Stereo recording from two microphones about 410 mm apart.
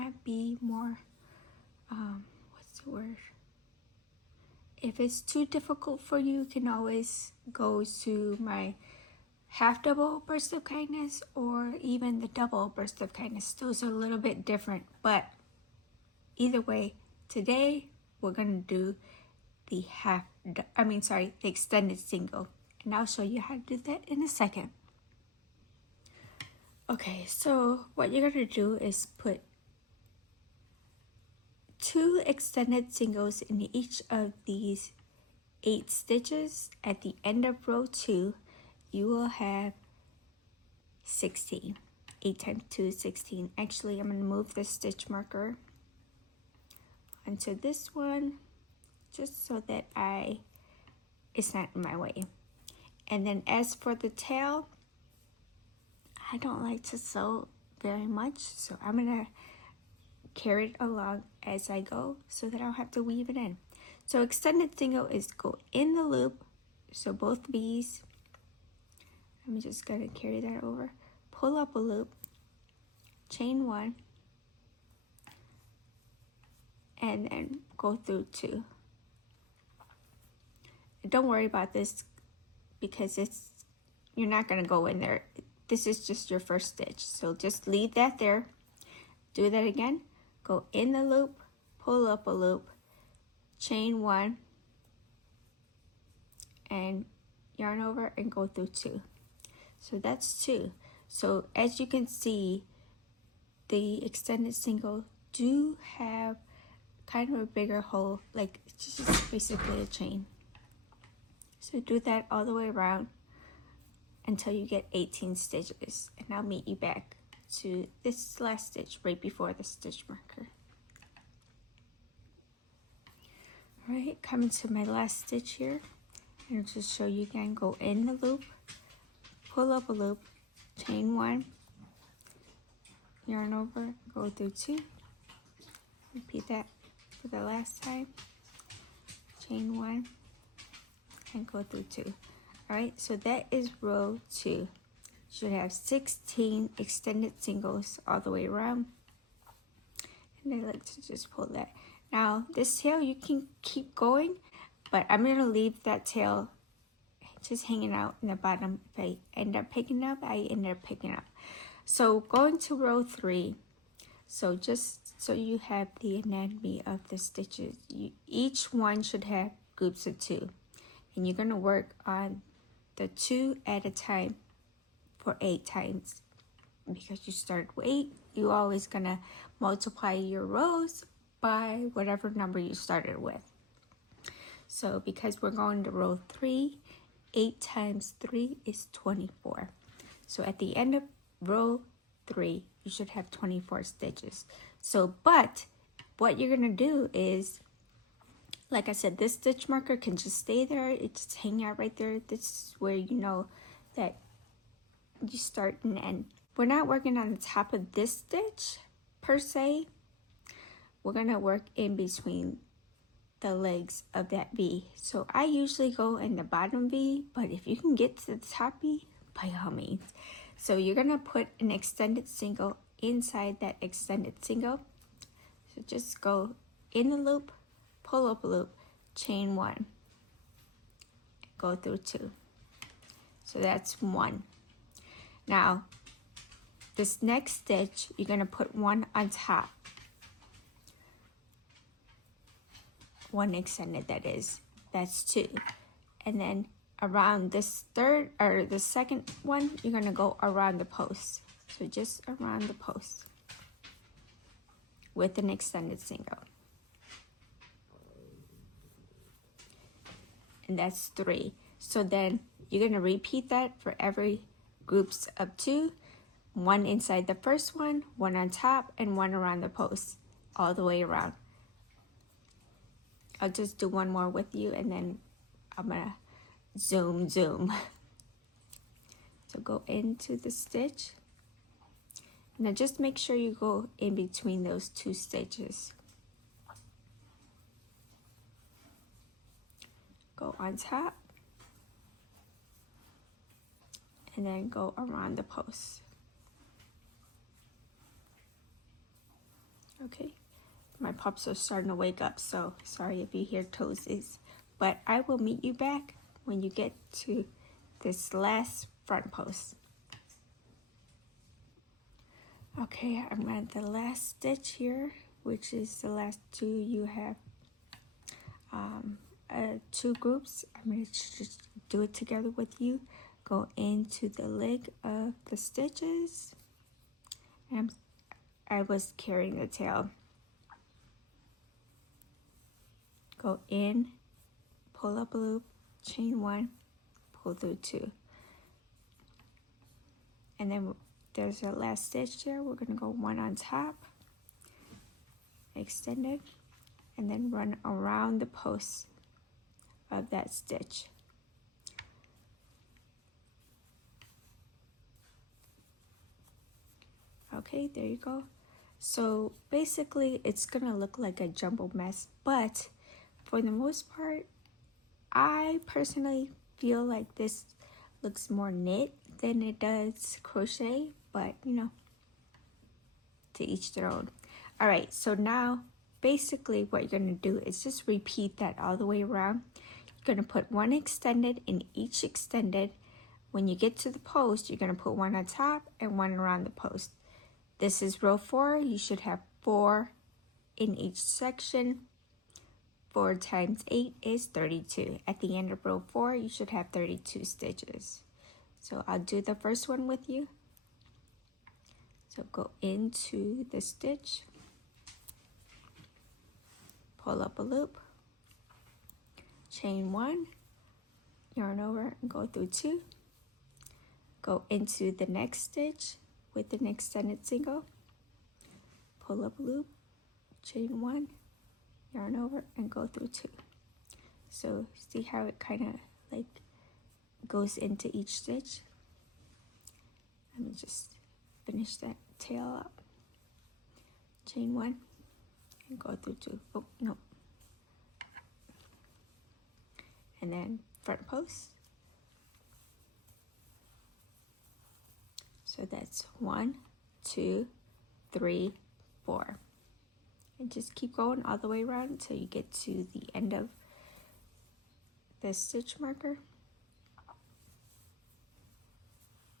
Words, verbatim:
be more, um, what's the word? If it's too difficult for you, you can always go to my half double burst of kindness or even the double burst of kindness. Those are a little bit different, but either way, today we're gonna do the half, I mean, sorry, the extended single. And I'll show you how to do that in a second. Okay, so what you're gonna do is put two extended singles in each of these eight stitches. At the end of row two, you will have sixteen. eight times two is sixteen. Actually, I'm gonna move the stitch marker onto this one just so that I it's not in my way. And then as for the tail, I don't like to sew very much, so I'm gonna carry it along as I go so that I don't have to weave it in. So extended single is go in the loop, so both bees, I'm just gonna carry that over, pull up a loop, chain one, and then go through two. And don't worry about this because it's you're not gonna go in there. This is just your first stitch, so just leave that there. Do that again. Go in the loop, pull up a loop, chain one, and yarn over and go through two. So that's two. So as you can see, the extended single do have kind of a bigger hole, like it's just basically a chain. So do that all the way around until you get eighteen stitches, and I'll meet you back to this last stitch right before the stitch marker. All right, coming to my last stitch here, and I'll just show you again. Go in the loop, pull up a loop, chain one, yarn over, go through two. Repeat that for the last time. Chain one and go through two. All right, so that is row two. Should have sixteen extended singles all the way around, and I like to just pull that. Now this tail you can keep going, but I'm gonna leave that tail just hanging out in the bottom. If I end up picking up, I end up picking up. So going to row three, so just so you have the anatomy of the stitches, you, each one should have groups of two, and you're gonna work on the two at a time for eight times. Because you start with eight, you're always gonna multiply your rows by whatever number you started with. So because we're going to row three, eight times three is twenty-four. So at the end of row three, you should have twenty-four stitches. So, but what you're gonna do is, like I said, this stitch marker can just stay there. It just hang out right there. This is where you know that you start and end. We're not working on the top of this stitch per se. We're gonna work in between the legs of that V. So I usually go in the bottom V, but if you can get to the top V, by all means. So you're gonna put an extended single inside that extended single. So just go in the loop, pull up a loop, chain one, go through two. So that's one. Now, this next stitch, you're gonna put one on top. one extended, that is, that's two. And then around this third or the second one, you're gonna go around the post. So just around the post with an extended single. And that's three. So then you're gonna repeat that for every groups of two, one inside the first one, one on top, and one around the post, all the way around. I'll just do one more with you and then I'm gonna zoom, zoom. So go into the stitch. Now just make sure you go in between those two stitches. Go on top. And then go around the post. Okay, my pups are starting to wake up, so sorry if you hear toesies. But I will meet you back when you get to this last front post. Okay, I'm at the last stitch here, which is the last two. You have um, uh, two groups. I'm going to just do it together with you. Go into the leg of the stitches. And I was carrying the tail. Go in, pull up a loop, chain one, pull through two. And then there's a last stitch there. We're gonna go one on top, extend it, and then run around the post of that stitch. Okay, there you go. So basically it's gonna look like a jumbled mess, but for the most part, I personally feel like this looks more knit than it does crochet, but you know, to each their own. All right, so now basically what you're gonna do is just repeat that all the way around. You're gonna put one extended in each extended. When you get to the post, you're gonna put one on top and one around the post. This is row four. You should have four in each section. Four times eight is thirty-two. At the end of row four, you should have thirty-two stitches. So I'll do the first one with you. So go into the stitch, pull up a loop, chain one, yarn over and go through two. Go into the next stitch with an extended single, pull up a loop, chain one, yarn over and go through two. So see how it kind of like goes into each stitch. Let me just finish that tail up. Chain one and go through two. Oh no. And then front post. So that's one, two, three, four. And just keep going all the way around until you get to the end of the stitch marker.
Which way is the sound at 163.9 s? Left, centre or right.
Centre.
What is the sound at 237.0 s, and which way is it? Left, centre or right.
Speech, centre.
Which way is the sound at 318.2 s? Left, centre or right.
Centre.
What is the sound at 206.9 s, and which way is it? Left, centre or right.
A woman's voice, centre.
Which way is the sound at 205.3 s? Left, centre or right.
Centre.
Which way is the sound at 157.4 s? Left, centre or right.
Centre.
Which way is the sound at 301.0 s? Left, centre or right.
Centre.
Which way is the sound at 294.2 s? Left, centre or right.
Centre.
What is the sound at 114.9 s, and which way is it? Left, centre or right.
Speech, centre.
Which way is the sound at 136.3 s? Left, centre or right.
Centre.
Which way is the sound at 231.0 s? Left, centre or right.
Centre.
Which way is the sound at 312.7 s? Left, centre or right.
Centre.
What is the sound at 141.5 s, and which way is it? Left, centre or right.
A woman's voice, centre.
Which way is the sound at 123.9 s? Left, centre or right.
Centre.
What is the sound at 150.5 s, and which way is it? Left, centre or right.
A woman's voice, centre.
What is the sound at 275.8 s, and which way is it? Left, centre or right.
Speech, centre.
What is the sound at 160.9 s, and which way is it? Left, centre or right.
Speech, centre.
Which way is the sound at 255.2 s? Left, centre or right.
Centre.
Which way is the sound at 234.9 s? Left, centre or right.
Centre.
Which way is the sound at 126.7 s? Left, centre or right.
Centre.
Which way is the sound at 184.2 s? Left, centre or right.
Centre.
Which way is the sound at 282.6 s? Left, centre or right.
Centre.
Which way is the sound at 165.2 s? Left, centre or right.
Centre.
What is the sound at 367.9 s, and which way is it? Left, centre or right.
Speech, centre.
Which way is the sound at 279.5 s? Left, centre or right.
Centre.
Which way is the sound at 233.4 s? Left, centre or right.
Centre.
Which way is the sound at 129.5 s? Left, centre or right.
Centre.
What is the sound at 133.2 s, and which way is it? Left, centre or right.
Speech, centre.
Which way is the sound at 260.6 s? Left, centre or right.
Centre.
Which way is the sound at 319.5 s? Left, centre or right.
Centre.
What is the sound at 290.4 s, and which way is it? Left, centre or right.
Speech, centre.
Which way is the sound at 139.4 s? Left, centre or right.
Centre.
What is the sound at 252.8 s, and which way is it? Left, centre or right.
Speech, centre.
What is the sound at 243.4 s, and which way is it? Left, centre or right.
Speech, centre.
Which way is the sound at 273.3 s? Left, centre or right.
Centre.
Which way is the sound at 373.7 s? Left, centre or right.
Centre.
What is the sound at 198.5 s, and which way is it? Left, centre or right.
Speech, centre.